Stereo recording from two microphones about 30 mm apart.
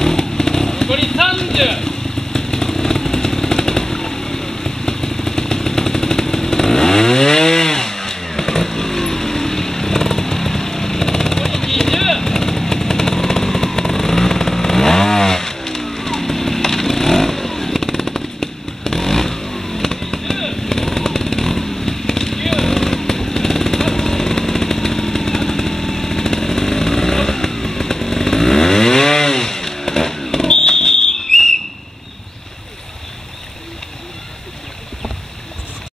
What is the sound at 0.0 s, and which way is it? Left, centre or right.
Motorcycle, centre.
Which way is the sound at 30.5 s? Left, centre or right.
Left.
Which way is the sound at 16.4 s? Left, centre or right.
Centre.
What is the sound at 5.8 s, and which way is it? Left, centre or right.
Chainsaw, centre.